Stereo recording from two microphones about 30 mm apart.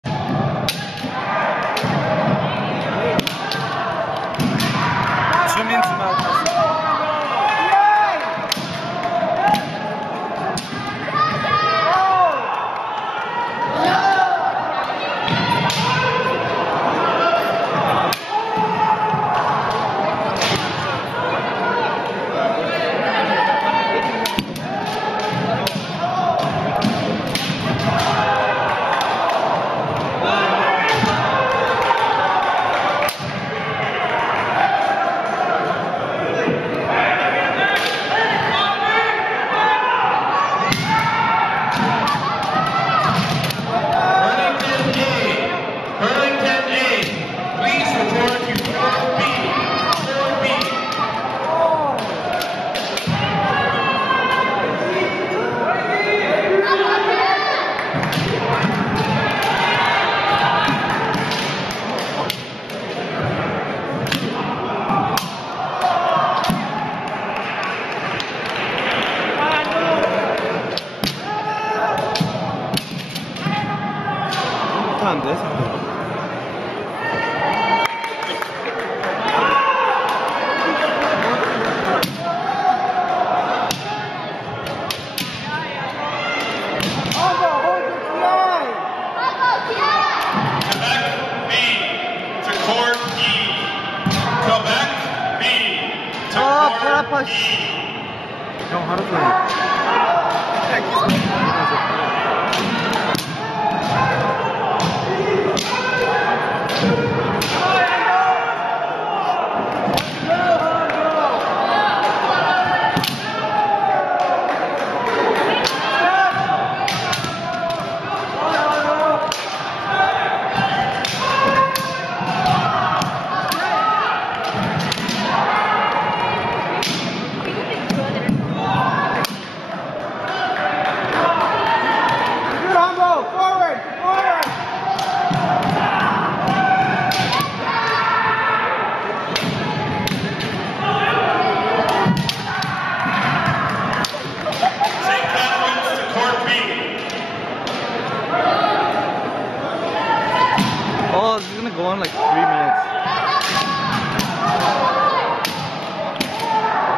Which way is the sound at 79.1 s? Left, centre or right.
Centre.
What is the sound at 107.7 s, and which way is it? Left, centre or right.
Basketball bounce, centre.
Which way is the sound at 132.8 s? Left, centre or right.
Centre.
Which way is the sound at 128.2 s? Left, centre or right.
Centre.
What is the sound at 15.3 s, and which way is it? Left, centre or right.
Whip, centre.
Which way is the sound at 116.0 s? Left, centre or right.
Centre.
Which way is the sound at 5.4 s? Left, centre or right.
Centre.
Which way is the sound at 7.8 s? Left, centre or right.
Centre.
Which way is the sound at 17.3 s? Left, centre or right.
Centre.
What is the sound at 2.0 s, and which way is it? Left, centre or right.
Music, centre.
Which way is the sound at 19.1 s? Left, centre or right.
Centre.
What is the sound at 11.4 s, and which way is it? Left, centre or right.
Crowd, centre.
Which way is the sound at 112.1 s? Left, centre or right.
Centre.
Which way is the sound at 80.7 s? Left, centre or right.
Centre.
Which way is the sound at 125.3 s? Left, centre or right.
Centre.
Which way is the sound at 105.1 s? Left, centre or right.
Centre.